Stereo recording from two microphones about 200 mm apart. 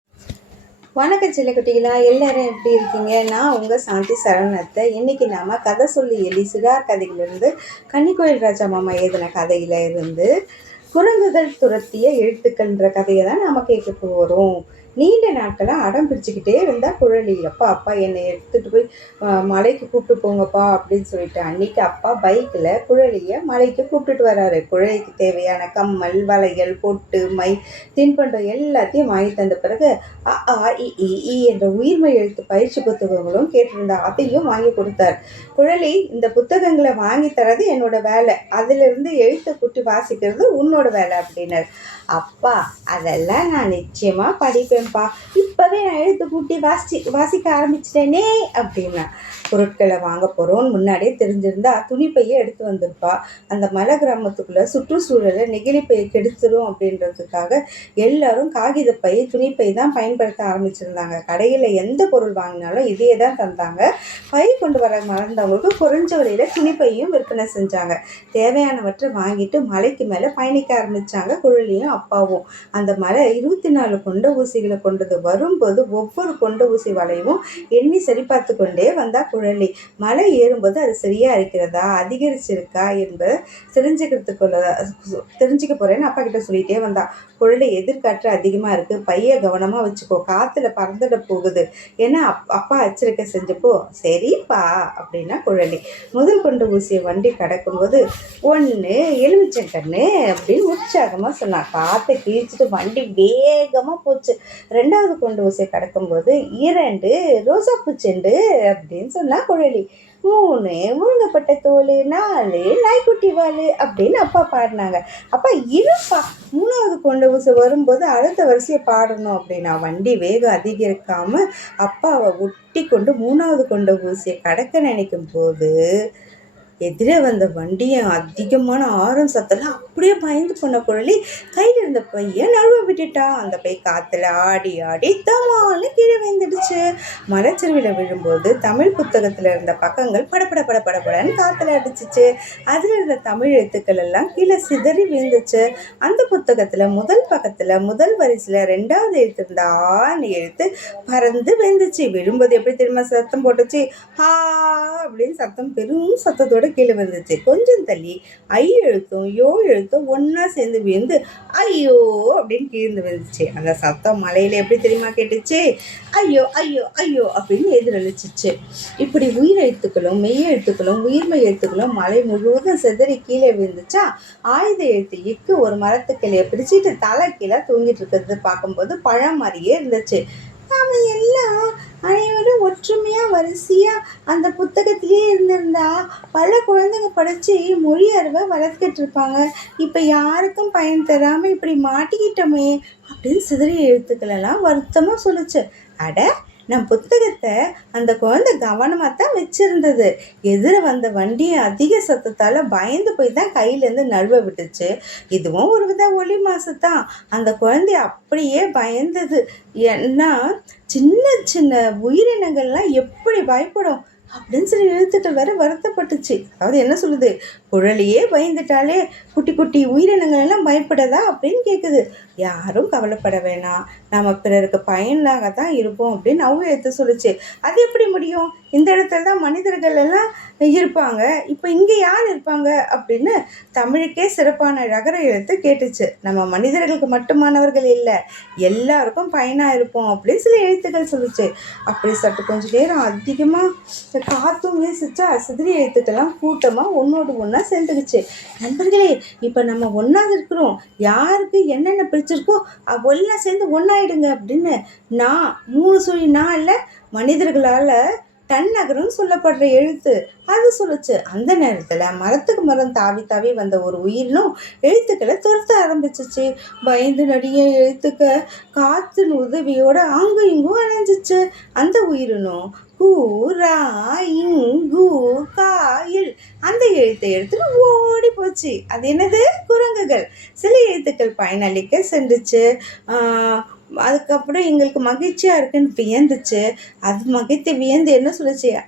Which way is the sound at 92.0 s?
35° right (ahead or behind).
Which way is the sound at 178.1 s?
30° right (ahead or behind).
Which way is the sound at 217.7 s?
35° right (ahead or behind).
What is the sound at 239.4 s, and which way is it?
A woman's voice, 30° right (ahead or behind).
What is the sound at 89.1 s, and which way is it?
A woman's voice, 30° right (ahead or behind).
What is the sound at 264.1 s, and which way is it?
A woman's voice, 30° right (ahead or behind).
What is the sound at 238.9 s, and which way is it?
Speech, 55° right (ahead or behind).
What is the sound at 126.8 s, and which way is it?
A woman's voice, 35° right (ahead or behind).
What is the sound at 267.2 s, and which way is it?
A woman's voice, 30° right (ahead or behind).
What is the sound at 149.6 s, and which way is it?
Speech, 60° right (ahead or behind).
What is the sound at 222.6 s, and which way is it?
A woman's voice, 35° right (ahead or behind).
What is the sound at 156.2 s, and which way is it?
A woman's voice, 40° right (ahead or behind).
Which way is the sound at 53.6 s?
25° right (ahead or behind).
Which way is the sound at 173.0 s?
30° right (ahead or behind).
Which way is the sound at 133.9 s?
35° right (ahead or behind).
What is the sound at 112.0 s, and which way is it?
A child's voice, 30° right (ahead or behind).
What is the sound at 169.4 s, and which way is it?
A woman's voice, 30° right (ahead or behind).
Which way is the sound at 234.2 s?
55° right (ahead or behind).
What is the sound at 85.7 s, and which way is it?
Speech, 35° right (ahead or behind).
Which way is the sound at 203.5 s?
30° right (ahead or behind).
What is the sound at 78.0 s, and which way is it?
Speech, 30° right (ahead or behind).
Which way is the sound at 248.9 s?
25° right (ahead or behind).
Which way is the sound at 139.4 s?
45° right (ahead or behind).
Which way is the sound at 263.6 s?
55° right (ahead or behind).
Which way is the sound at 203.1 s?
55° right (ahead or behind).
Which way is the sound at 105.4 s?
30° right (ahead or behind).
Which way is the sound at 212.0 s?
30° right (ahead or behind).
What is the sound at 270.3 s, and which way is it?
A woman's voice, 30° right (ahead or behind).